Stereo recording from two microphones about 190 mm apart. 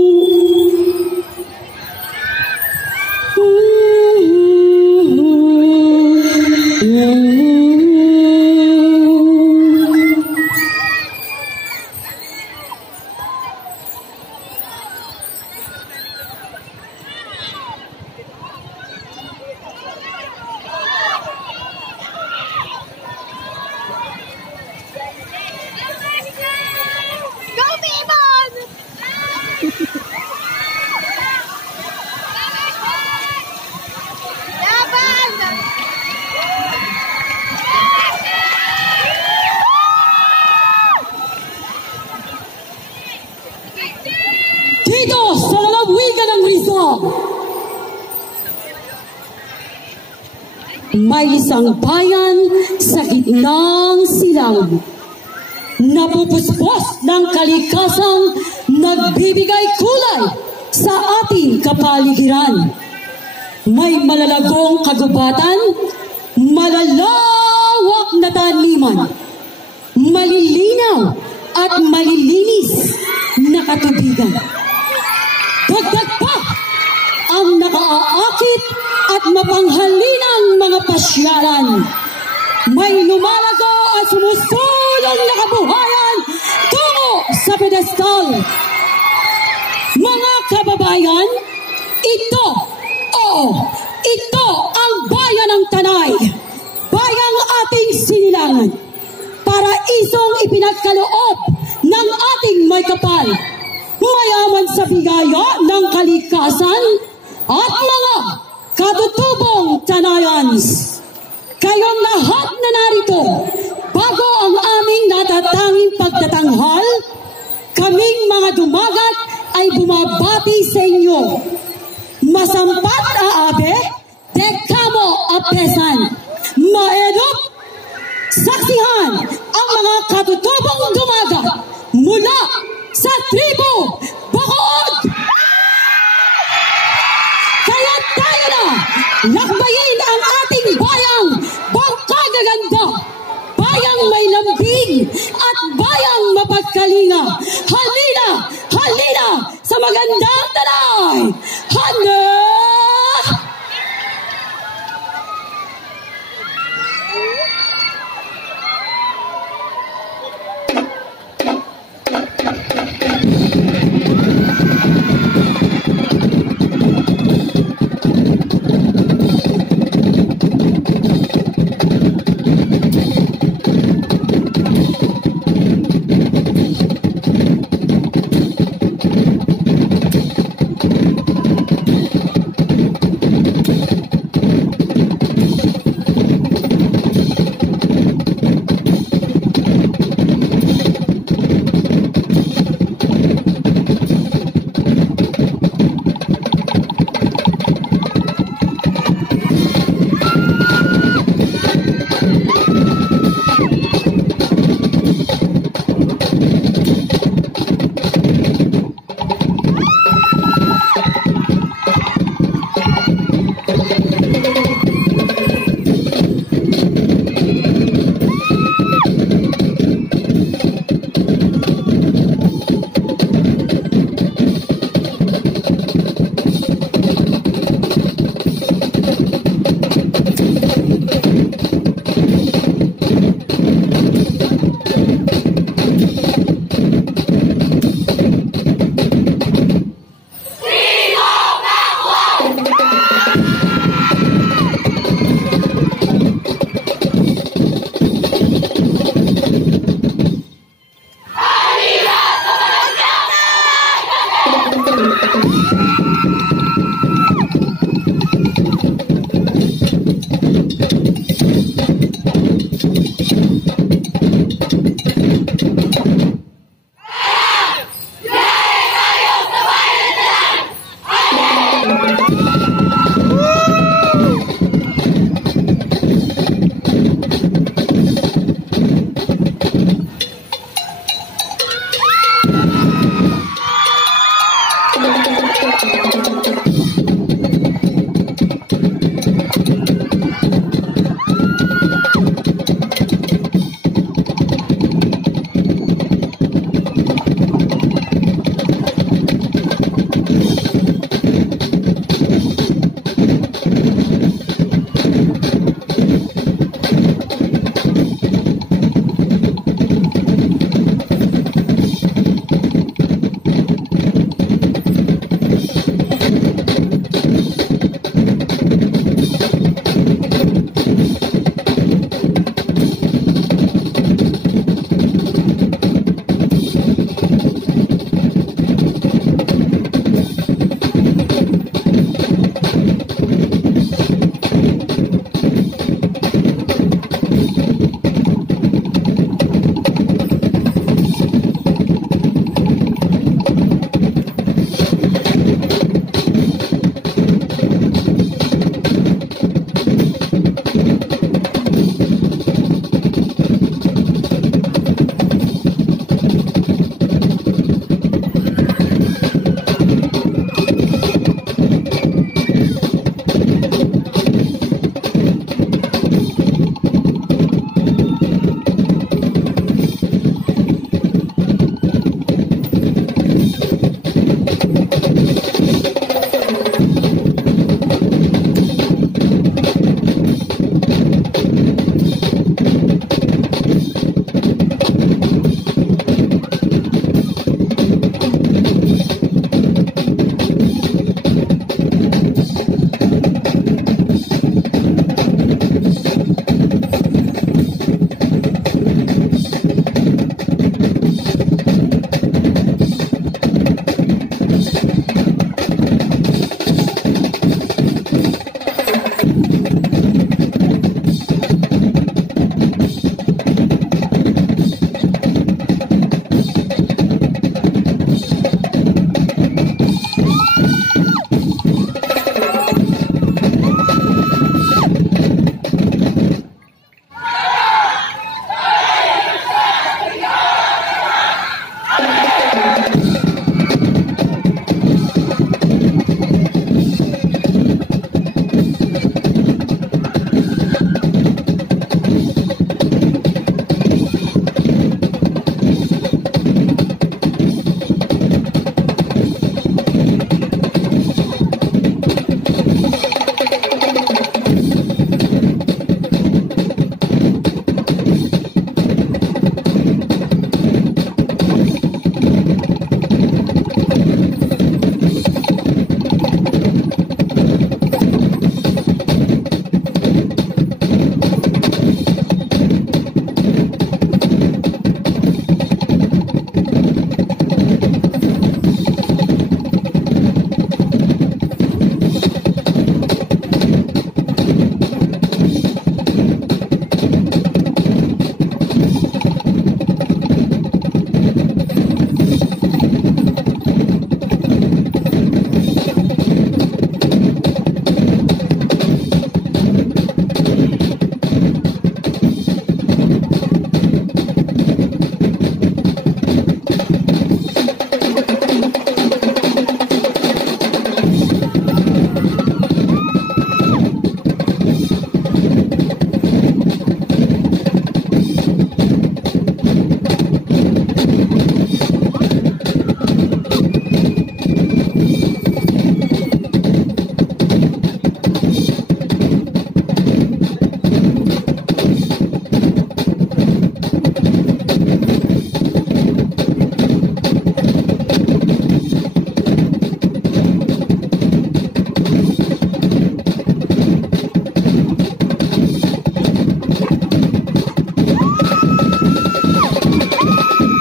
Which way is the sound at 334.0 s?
55° left (ahead or behind).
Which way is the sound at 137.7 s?
25° left (ahead or behind).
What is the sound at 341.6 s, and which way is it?
Vehicle, 45° left (ahead or behind).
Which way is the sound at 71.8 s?
20° left (ahead or behind).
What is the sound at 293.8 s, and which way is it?
Music, 65° left (ahead or behind).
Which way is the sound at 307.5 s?
65° left (ahead or behind).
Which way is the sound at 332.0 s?
55° left (ahead or behind).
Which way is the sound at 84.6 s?
20° left (ahead or behind).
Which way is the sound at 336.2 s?
50° left (ahead or behind).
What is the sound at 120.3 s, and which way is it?
Music, 20° left (ahead or behind).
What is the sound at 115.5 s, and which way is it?
A man's voice, 20° left (ahead or behind).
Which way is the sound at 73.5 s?
20° left (ahead or behind).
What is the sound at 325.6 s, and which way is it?
Music, 55° left (ahead or behind).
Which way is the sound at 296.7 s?
65° left (ahead or behind).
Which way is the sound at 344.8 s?
60° left (ahead or behind).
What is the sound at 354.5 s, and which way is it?
Music, 50° left (ahead or behind).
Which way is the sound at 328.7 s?
50° left (ahead or behind).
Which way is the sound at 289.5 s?
55° left (ahead or behind).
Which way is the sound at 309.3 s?
65° left (ahead or behind).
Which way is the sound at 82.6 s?
20° left (ahead or behind).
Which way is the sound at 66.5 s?
20° left (ahead or behind).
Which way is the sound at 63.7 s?
20° left (ahead or behind).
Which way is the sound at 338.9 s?
50° left (ahead or behind).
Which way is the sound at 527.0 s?
55° left (ahead or behind).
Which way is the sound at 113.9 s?
25° left (ahead or behind).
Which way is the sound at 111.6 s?
20° left (ahead or behind).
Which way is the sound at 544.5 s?
55° left (ahead or behind).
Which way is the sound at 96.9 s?
20° left (ahead or behind).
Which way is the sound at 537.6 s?
55° left (ahead or behind).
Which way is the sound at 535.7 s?
55° left (ahead or behind).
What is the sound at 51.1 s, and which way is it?
A woman's voice, 20° left (ahead or behind).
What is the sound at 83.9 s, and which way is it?
Music, 20° left (ahead or behind).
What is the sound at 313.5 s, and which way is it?
Vehicle, 65° left (ahead or behind).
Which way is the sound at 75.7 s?
20° left (ahead or behind).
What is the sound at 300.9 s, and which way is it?
Music, 65° left (ahead or behind).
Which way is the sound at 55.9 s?
20° left (ahead or behind).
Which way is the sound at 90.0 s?
25° left (ahead or behind).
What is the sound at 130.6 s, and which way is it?
A woman's voice, 20° left (ahead or behind).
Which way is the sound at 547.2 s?
55° left (ahead or behind).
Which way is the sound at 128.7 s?
20° left (ahead or behind).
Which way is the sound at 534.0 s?
55° left (ahead or behind).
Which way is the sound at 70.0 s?
20° left (ahead or behind).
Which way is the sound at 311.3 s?
65° left (ahead or behind).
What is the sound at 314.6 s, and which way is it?
Music, 65° left (ahead or behind).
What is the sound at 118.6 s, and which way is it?
A man's voice, 20° left (ahead or behind).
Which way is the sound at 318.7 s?
60° left (ahead or behind).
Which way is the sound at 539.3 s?
55° left (ahead or behind).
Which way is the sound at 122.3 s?
20° left (ahead or behind).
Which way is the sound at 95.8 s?
20° left (ahead or behind).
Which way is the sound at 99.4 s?
20° left (ahead or behind).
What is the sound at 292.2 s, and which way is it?
Vehicle, 60° left (ahead or behind).